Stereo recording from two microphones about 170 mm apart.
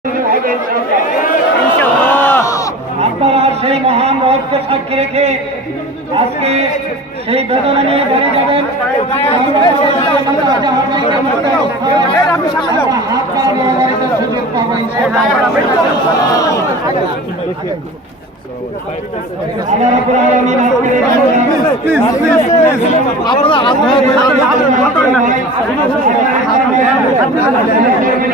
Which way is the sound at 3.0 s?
40° right (ahead or behind).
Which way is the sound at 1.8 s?
10° left (ahead or behind).